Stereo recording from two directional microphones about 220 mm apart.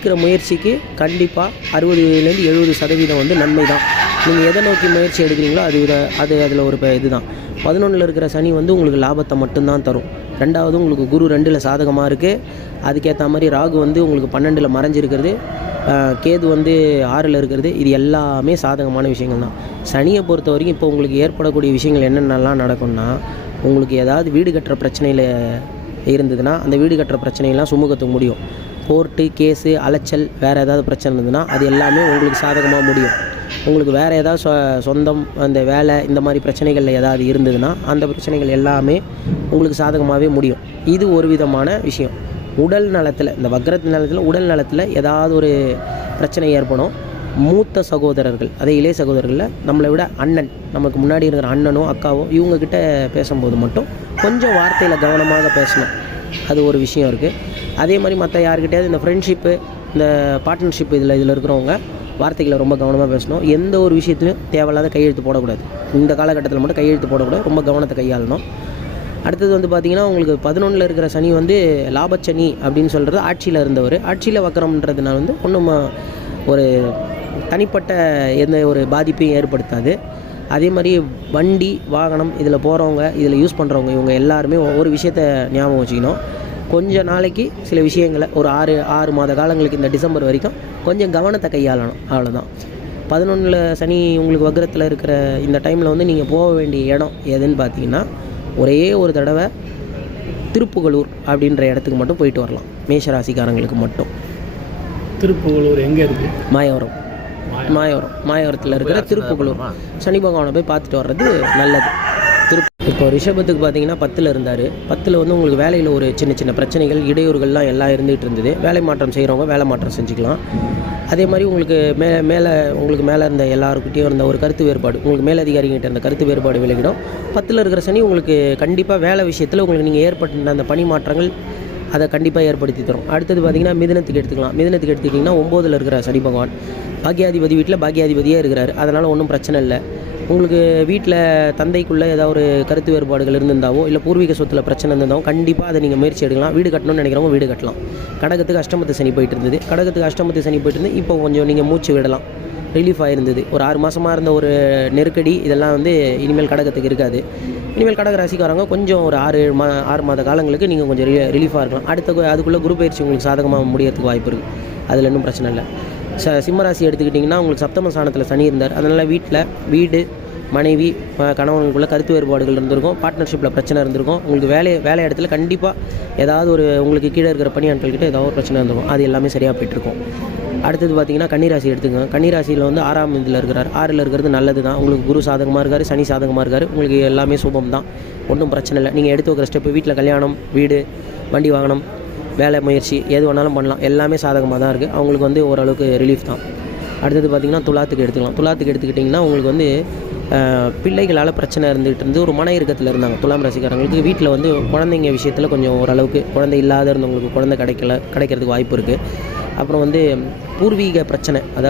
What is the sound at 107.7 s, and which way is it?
Speech, 45° left (ahead or behind).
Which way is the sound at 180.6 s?
45° left (ahead or behind).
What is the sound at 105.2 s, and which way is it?
Speech, 35° right (ahead or behind).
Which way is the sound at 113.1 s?
45° left (ahead or behind).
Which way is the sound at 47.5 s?
45° left (ahead or behind).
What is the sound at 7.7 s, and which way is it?
Speech, 50° left (ahead or behind).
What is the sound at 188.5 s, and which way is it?
A man's voice, 45° left (ahead or behind).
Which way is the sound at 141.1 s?
50° left (ahead or behind).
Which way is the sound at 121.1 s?
45° left (ahead or behind).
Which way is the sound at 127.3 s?
50° left (ahead or behind).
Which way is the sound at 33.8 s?
50° left (ahead or behind).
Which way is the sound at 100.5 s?
45° left (ahead or behind).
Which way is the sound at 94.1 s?
45° left (ahead or behind).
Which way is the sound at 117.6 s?
45° left (ahead or behind).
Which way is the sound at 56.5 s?
50° left (ahead or behind).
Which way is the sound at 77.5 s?
45° left (ahead or behind).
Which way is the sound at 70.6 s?
45° left (ahead or behind).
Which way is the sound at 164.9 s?
45° left (ahead or behind).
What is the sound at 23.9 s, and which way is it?
Speech, 45° left (ahead or behind).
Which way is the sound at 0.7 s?
50° left (ahead or behind).